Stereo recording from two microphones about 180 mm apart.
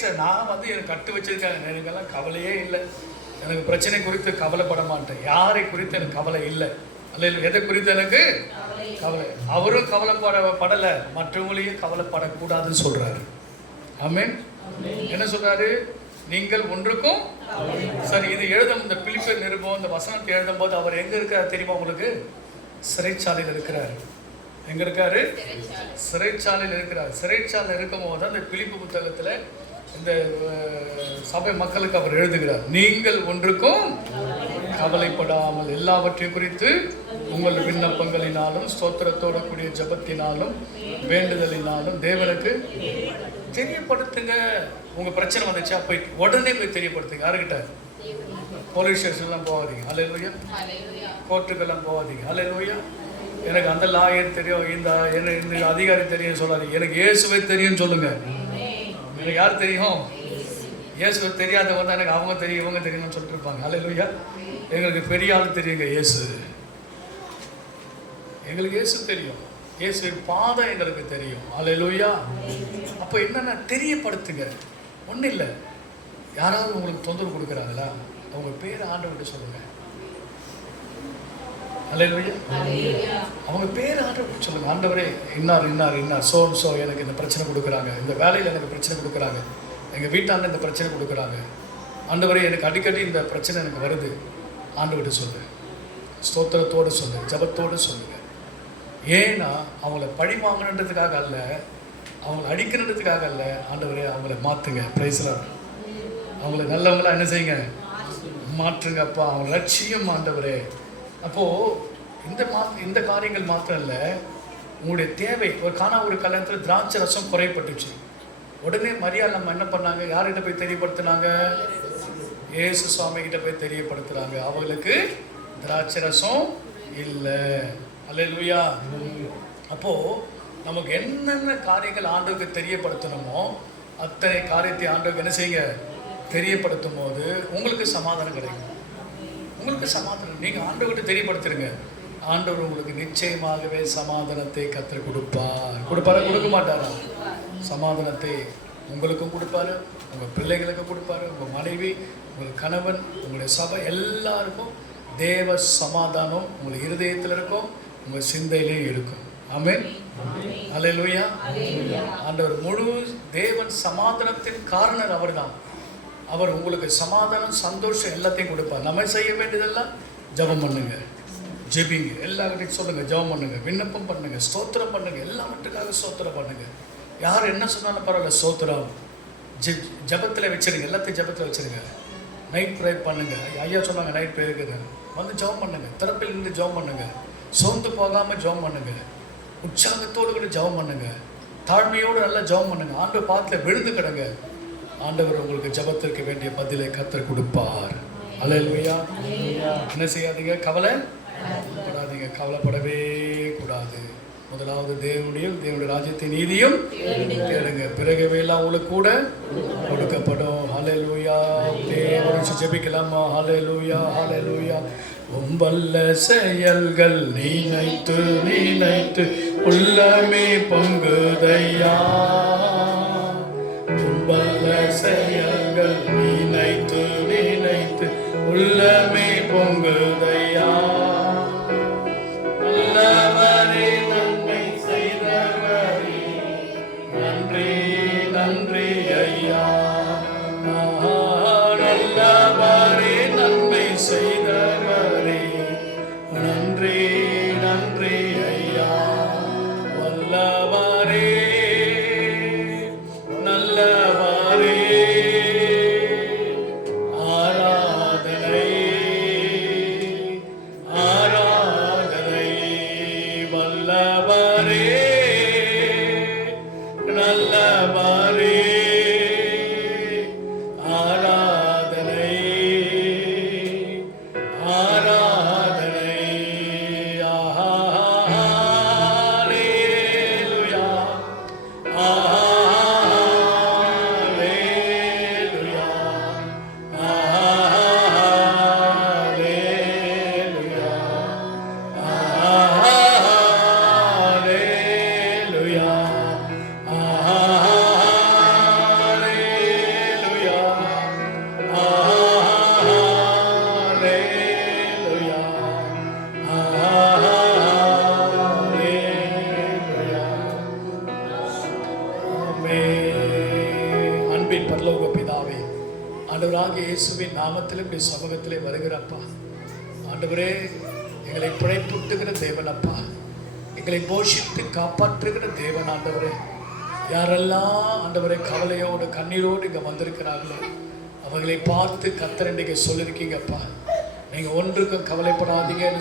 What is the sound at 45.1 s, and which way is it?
A man's voice, 45° right (ahead or behind).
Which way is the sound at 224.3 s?
45° right (ahead or behind).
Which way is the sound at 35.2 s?
45° right (ahead or behind).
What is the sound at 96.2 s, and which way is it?
A man's voice, 45° right (ahead or behind).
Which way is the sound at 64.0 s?
45° right (ahead or behind).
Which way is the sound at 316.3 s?
45° right (ahead or behind).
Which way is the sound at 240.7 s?
45° right (ahead or behind).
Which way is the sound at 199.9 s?
45° right (ahead or behind).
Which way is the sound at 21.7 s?
45° right (ahead or behind).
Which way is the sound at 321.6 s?
45° right (ahead or behind).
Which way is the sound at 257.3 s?
45° right (ahead or behind).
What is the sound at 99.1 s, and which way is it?
A man's voice, 45° right (ahead or behind).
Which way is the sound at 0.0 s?
45° right (ahead or behind).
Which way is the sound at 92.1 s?
45° right (ahead or behind).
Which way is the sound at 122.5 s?
45° right (ahead or behind).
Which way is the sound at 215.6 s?
45° right (ahead or behind).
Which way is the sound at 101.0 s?
45° right (ahead or behind).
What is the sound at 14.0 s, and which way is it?
A man's voice, 45° right (ahead or behind).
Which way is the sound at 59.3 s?
45° right (ahead or behind).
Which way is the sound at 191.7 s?
45° right (ahead or behind).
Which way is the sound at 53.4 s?
45° right (ahead or behind).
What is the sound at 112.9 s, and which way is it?
Speech, 45° right (ahead or behind).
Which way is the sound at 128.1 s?
45° right (ahead or behind).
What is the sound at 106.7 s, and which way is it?
A man's voice, 45° right (ahead or behind).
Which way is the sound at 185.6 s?
45° right (ahead or behind).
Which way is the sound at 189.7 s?
45° right (ahead or behind).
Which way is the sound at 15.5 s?
45° right (ahead or behind).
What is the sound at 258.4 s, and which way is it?
Music, 45° right (ahead or behind).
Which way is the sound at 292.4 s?
45° right (ahead or behind).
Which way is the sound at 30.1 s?
45° right (ahead or behind).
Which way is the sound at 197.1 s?
45° right (ahead or behind).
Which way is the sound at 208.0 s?
45° right (ahead or behind).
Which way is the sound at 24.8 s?
45° right (ahead or behind).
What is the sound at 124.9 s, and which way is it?
Speech, 45° right (ahead or behind).